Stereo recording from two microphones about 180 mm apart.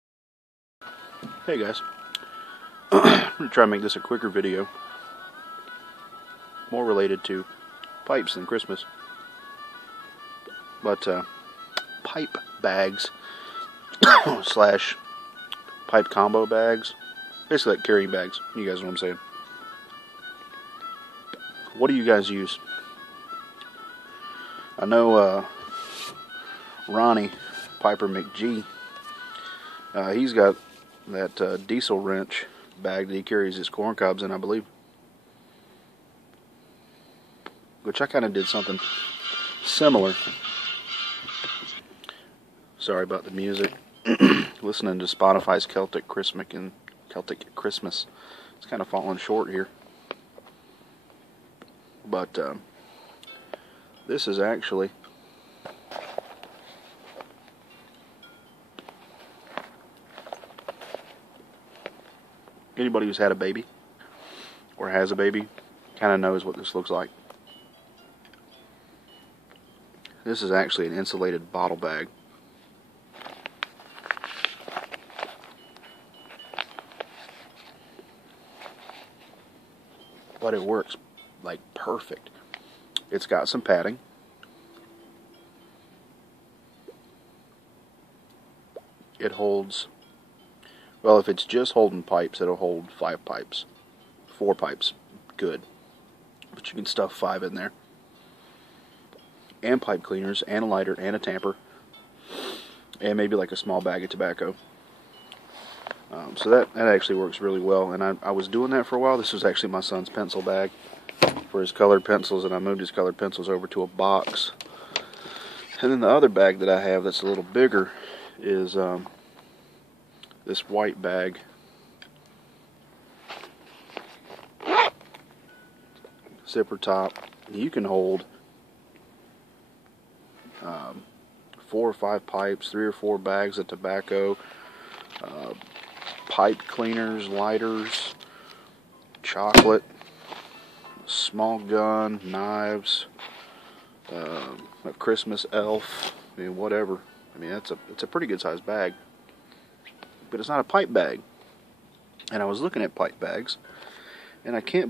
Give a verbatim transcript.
Hey guys, I'm going to try and make this a quicker video, more related to pipes than Christmas, but uh, pipe bags slash pipe combo bags, basically like carrying bags, you guys know what I'm saying. What do you guys use? I know uh, Ronnie Piper McGee, uh, he's got that uh, diesel wrench bag that he carries his corn cobs in, I believe. Which I kind of did something similar. Sorry about the music. Listening to Spotify's Celtic Christmas and Celtic Christmas. It's kind of falling short here. But um, this is actually anybody who's had a baby or has a baby kind of knows what this looks like. This is actually an insulated bottle bag. But it works like perfect. It's got some padding. It holds, well, if it's just holding pipes, it'll hold five pipes. Four pipes, good. But you can stuff five in there. And pipe cleaners, and a lighter, and a tamper. And maybe like a small bag of tobacco. Um, so that, that actually works really well. And I, I was doing that for a while. This was actually my son's pencil bag for his colored pencils. And I moved his colored pencils over to a box. And then the other bag that I have that's a little bigger is um, this white bag. Zipper top. You can hold um, four or five pipes, three or four bags of tobacco, uh, pipe cleaners, lighters, chocolate, small gun, knives, uh, a Christmas elf, I mean, whatever. I mean, that's a it's a pretty good sized bag, but it's not a pipe bag. And I was looking at pipe bags, and I can't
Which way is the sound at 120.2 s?
5° right (ahead or behind).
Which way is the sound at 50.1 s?
20° left (ahead or behind).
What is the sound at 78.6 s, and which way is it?
Walk, 5° left (ahead or behind).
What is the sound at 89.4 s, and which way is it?
Speech, 5° left (ahead or behind).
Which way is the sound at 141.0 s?
Centre (ahead or behind).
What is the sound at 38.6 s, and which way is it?
Music, 15° left (ahead or behind).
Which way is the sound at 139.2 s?
Centre (ahead or behind).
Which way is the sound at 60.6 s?
10° left (ahead or behind).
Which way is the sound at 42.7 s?
5° right (ahead or behind).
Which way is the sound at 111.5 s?
5° left (ahead or behind).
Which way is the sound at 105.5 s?
20° right (ahead or behind).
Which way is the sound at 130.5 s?
10° right (ahead or behind).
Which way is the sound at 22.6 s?
15° left (ahead or behind).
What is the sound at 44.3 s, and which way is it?
Speech, 5° right (ahead or behind).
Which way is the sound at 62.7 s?
5° right (ahead or behind).